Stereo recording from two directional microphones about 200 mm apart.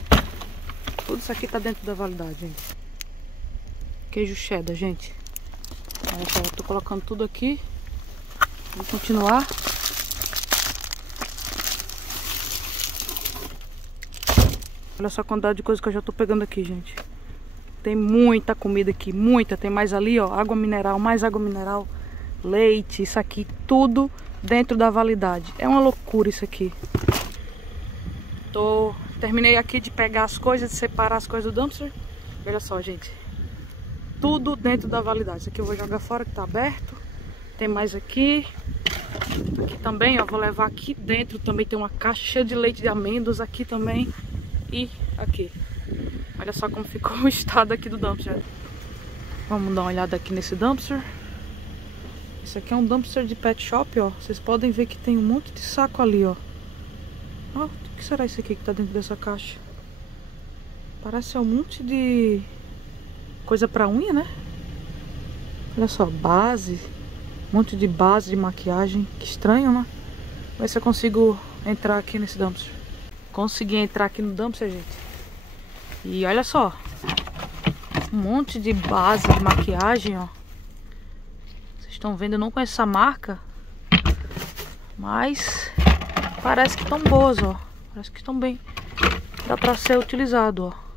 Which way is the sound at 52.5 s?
45° right (ahead or behind).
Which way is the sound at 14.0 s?
40° right (ahead or behind).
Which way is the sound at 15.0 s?
10° right (ahead or behind).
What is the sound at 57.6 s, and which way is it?
Speech, 25° right (ahead or behind).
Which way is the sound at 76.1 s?
5° right (ahead or behind).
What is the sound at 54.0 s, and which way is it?
Speech, 40° right (ahead or behind).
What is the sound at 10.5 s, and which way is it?
Crumpling, 10° right (ahead or behind).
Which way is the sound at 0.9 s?
10° left (ahead or behind).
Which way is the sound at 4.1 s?
5° right (ahead or behind).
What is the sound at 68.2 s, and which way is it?
Speech, 20° right (ahead or behind).